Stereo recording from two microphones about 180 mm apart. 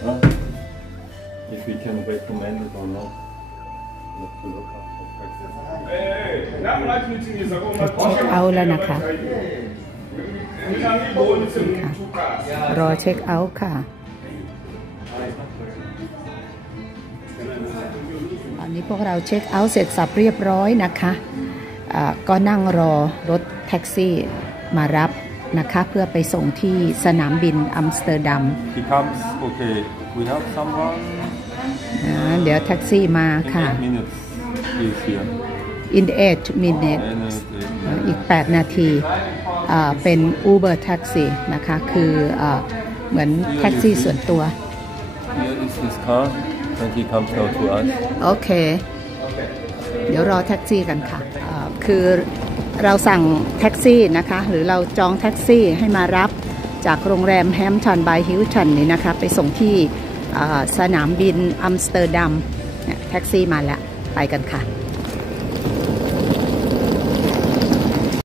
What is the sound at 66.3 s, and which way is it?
Vehicle, 25° right (ahead or behind).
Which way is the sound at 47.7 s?
Centre (ahead or behind).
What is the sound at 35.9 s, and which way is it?
Speech, 5° left (ahead or behind).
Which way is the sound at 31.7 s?
Centre (ahead or behind).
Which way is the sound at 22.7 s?
5° right (ahead or behind).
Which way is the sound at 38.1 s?
5° left (ahead or behind).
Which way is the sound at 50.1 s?
Centre (ahead or behind).